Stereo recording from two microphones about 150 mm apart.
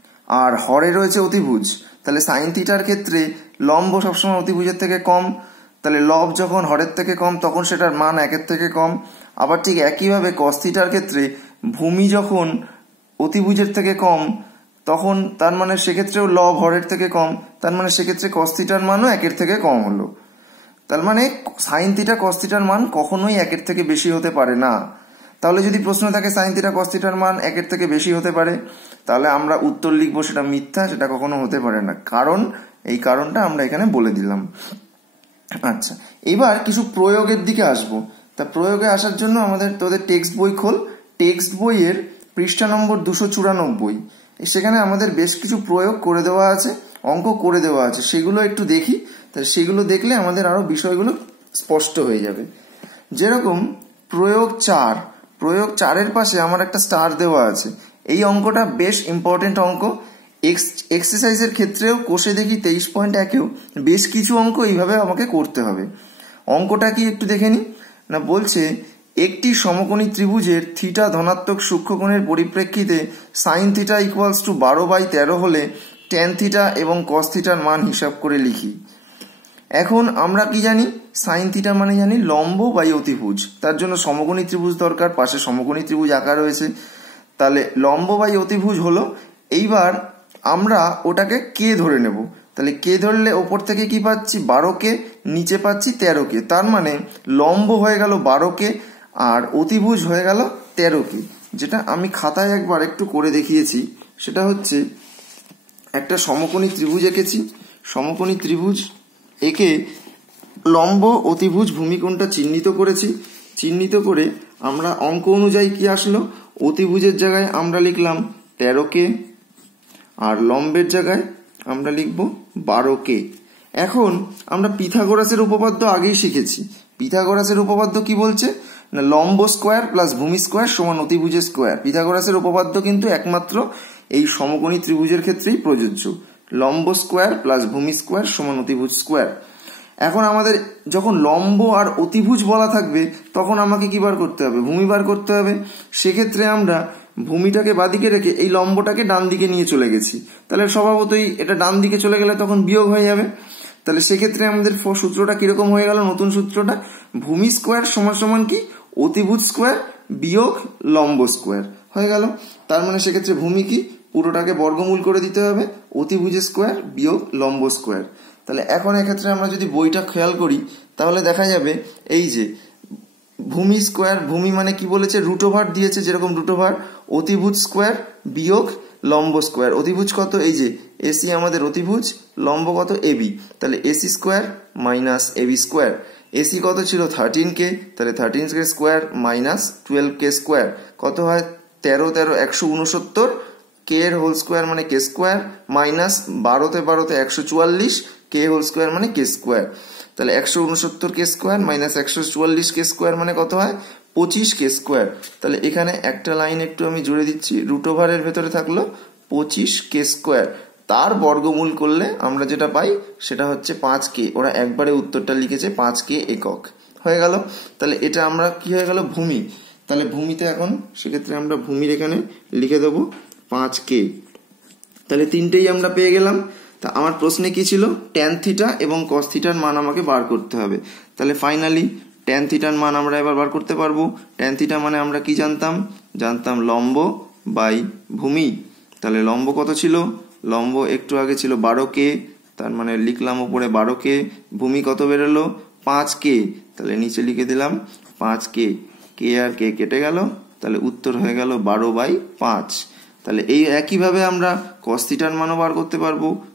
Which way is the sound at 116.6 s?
10° right (ahead or behind).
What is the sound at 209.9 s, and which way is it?
Speech, 30° right (ahead or behind).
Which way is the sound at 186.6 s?
25° right (ahead or behind).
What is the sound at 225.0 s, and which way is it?
Speech, 10° right (ahead or behind).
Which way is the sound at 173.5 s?
25° right (ahead or behind).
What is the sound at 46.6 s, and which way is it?
Speech, 20° right (ahead or behind).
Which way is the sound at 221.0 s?
20° right (ahead or behind).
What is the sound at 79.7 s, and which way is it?
A woman's voice, 20° right (ahead or behind).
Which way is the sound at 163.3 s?
25° right (ahead or behind).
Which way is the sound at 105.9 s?
20° right (ahead or behind).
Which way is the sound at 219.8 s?
40° right (ahead or behind).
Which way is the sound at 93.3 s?
20° right (ahead or behind).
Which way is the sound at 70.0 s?
20° right (ahead or behind).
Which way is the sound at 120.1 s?
15° right (ahead or behind).